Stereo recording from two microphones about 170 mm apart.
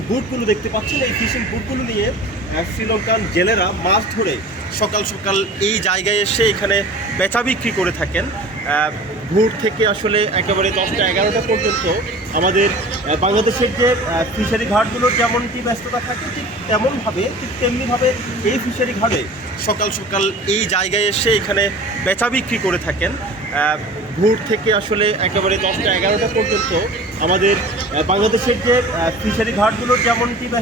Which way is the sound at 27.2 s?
55° right (ahead or behind).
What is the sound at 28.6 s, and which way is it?
Speech, 20° right (ahead or behind).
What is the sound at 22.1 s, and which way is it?
Speech, 10° left (ahead or behind).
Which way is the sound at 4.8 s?
55° left (ahead or behind).